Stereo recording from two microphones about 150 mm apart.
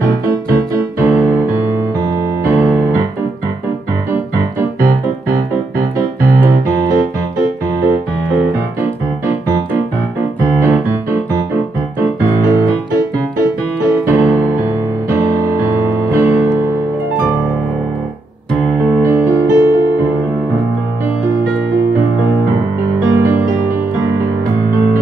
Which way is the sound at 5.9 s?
20° right (ahead or behind).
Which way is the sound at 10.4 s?
15° right (ahead or behind).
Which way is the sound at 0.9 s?
15° right (ahead or behind).